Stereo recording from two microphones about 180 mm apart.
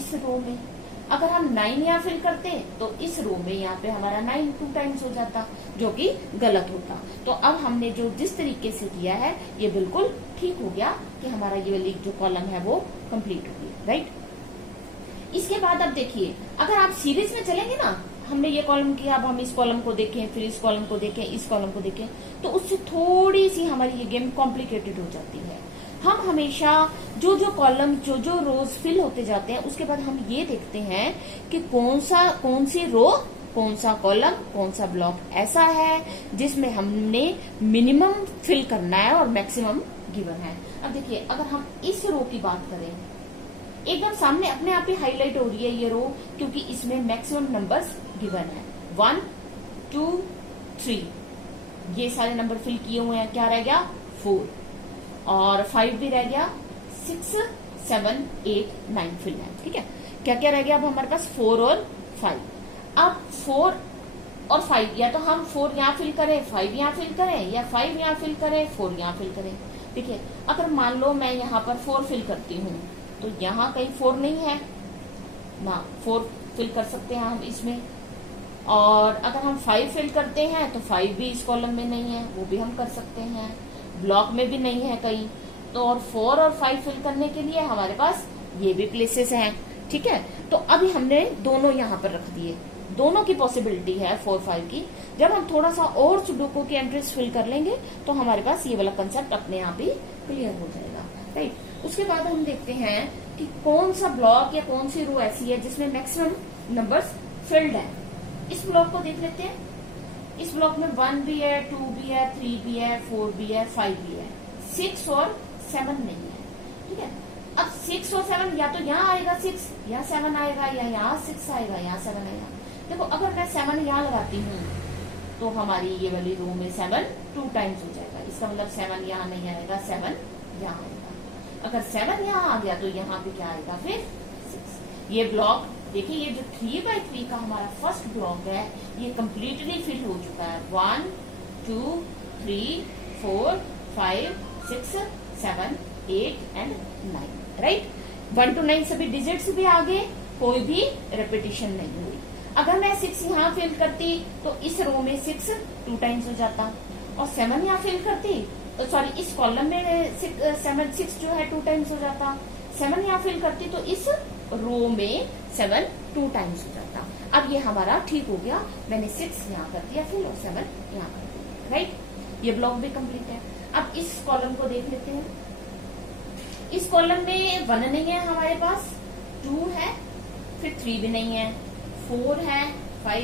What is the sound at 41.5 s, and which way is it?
A woman's voice, 35° left (ahead or behind).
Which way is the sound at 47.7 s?
40° left (ahead or behind).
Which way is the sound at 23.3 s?
40° left (ahead or behind).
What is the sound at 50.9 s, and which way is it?
A woman's voice, 40° left (ahead or behind).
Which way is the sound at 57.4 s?
40° left (ahead or behind).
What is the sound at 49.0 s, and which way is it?
A woman's voice, 40° left (ahead or behind).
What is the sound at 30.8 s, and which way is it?
A woman's voice, 40° left (ahead or behind).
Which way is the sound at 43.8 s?
40° left (ahead or behind).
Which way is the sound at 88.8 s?
45° left (ahead or behind).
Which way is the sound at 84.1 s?
35° left (ahead or behind).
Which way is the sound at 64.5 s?
35° left (ahead or behind).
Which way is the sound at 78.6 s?
40° left (ahead or behind).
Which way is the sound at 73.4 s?
40° left (ahead or behind).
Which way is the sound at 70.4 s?
35° left (ahead or behind).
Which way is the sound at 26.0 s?
40° left (ahead or behind).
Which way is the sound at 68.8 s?
30° left (ahead or behind).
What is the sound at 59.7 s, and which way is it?
A woman's voice, 45° left (ahead or behind).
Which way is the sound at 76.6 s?
30° left (ahead or behind).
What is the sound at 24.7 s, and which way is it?
A woman's voice, 40° left (ahead or behind).